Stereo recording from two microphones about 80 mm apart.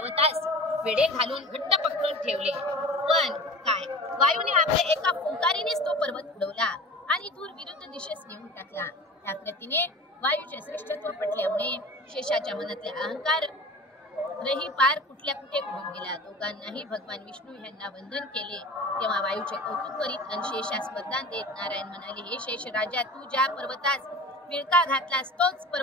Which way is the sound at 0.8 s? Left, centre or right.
Centre.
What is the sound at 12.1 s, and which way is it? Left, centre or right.
A woman's voice, centre.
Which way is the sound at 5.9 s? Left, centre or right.
Centre.